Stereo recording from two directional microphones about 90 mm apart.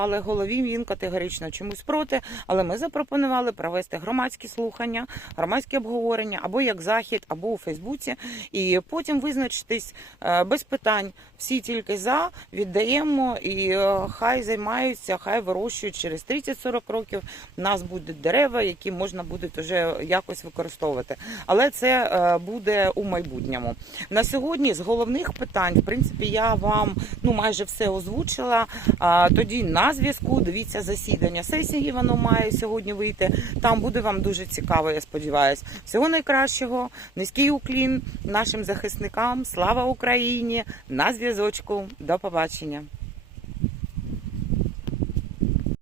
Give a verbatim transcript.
Але голові він категорично чомусь проти. Але ми запропонували провести громадські слухання, громадські обговорення, або як захід, або у Фейсбуці. І потім визначитись без питань. Всі тільки за, віддаємо і хай займаються, хай вирощують через тридцять-сорок років. У нас будуть дерева, які можна буде вже якось використовувати. Але це буде у майбутньому. На сьогодні з головних питань, в принципі, я вам ну, майже все озвучила. Тоді на зв'язку, дивіться засідання сесії, воно має сьогодні вийти. Там буде вам дуже цікаво, я сподіваюся. Всього найкращого, низький уклін нашим захисникам, слава Україні, на зв'язочку, до побачення.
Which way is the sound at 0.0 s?
25° right (ahead or behind).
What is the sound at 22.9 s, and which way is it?
Speech, 30° right (ahead or behind).